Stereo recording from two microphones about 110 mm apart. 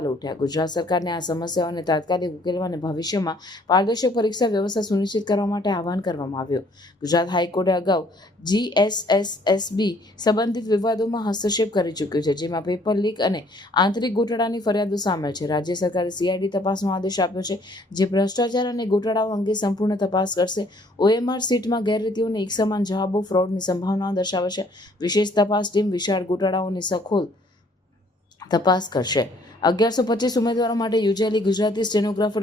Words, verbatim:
ઉઠ્યા. ગુજરાત સરકારને આ સમસ્યાઓને તાત્કાલિક ઉકેલવા અને ભવિષ્યમાં પારદર્શક પરીક્ષા વ્યવસ્થા સુનિશ્ચિત કરવા માટે આહવાન કરવામાં આવ્યું. ગુજરાત હાઈકોર્ટે અગાઉ G S S S B સંબંધિત વિવાદોમાં હસ્તક્ષેપ કરી ચૂક્યું છે, જેમાં પેપર લીક અને આંતરિક ગોટાળાની ફરિયાદો સામેલ છે. રાજ્ય સરકારે સીઆઈડી તપાસનો આદેશ આપ્યો છે, જે ભ્રષ્ટાચાર અને ગોટાળાઓ અંગે સંપૂર્ણ તપાસ કરશે. ઓએમઆર સીટમાં ગેરરીતિઓને એક સમાન જવાબો ફ્રોડની સંભાવના દર્શાવે છે. વિશેષ તપાસ ટીમ વિશાળ ગોટાળાઓની સખોલ તપાસ કરશે. અગિયારસો પચીસ ઉમેદવારો માટે યોજાયેલી ગુજરાતી સ્ટેનોગ્રાફર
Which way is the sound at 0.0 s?
40° left (ahead or behind).